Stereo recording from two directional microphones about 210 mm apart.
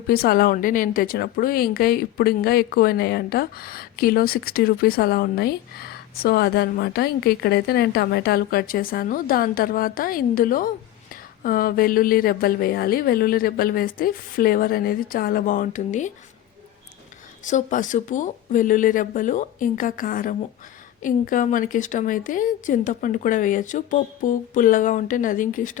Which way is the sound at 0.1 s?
45° left (ahead or behind).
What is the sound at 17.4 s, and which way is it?
A woman's voice, 35° left (ahead or behind).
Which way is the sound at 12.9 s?
45° left (ahead or behind).